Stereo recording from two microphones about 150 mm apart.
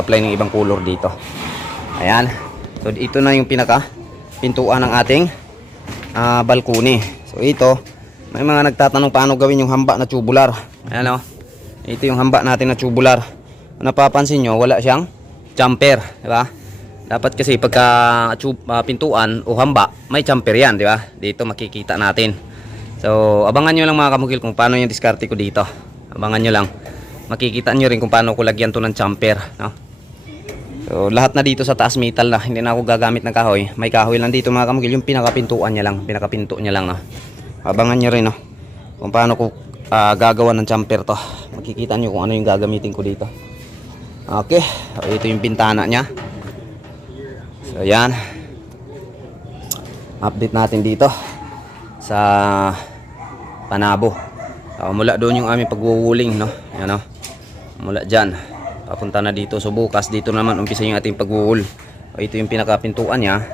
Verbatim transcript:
apply ng ibang color dito. Ayan. So ito na yung pinaka pintuan ng ating uh, balcony. So ito, may mga nagtatanong paano gawin yung hamba na tubular. Ayan o. Ito yung hamba natin na tubular. Napapansin nyo, wala siyang jumper, di ba? Dapat kasi pagka uh, pintuan o hamba, may jumper yan, di ba? Dito makikita natin. So abangan nyo lang mga kamukil kung paano yung diskarte ko dito. Abangan nyo lang. Makikita nyo rin kung paano ko lagyan to ng jumper, no? So lahat na dito sa taas metal na, hindi na ako gagamit ng kahoy. May kahoy lang dito mga kamukil, yung pinakapintuan niya lang, pinakapinto niya lang, no? Abangan nyo rin, no, kung paano ko uh, gagawa ng jumper to. Makikita nyo kung ano yung gagamitin ko dito. Okay, so, ito yung pintana niya. So yan, update natin dito sa Panabo. So, mula doon yung aming pagwuwuling, no? Yan, no? Mula dyan papunta na dito. So bukas dito naman umpisa yung ating pagwuwul. So, ito yung pinakapintuan niya.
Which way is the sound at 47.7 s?
5° left (ahead or behind).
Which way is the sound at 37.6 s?
15° left (ahead or behind).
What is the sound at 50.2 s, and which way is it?
A man's voice, 20° right (ahead or behind).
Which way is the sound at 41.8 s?
25° right (ahead or behind).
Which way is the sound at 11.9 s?
15° left (ahead or behind).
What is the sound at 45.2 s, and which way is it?
Speech, 5° right (ahead or behind).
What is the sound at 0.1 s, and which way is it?
A man's voice, 10° left (ahead or behind).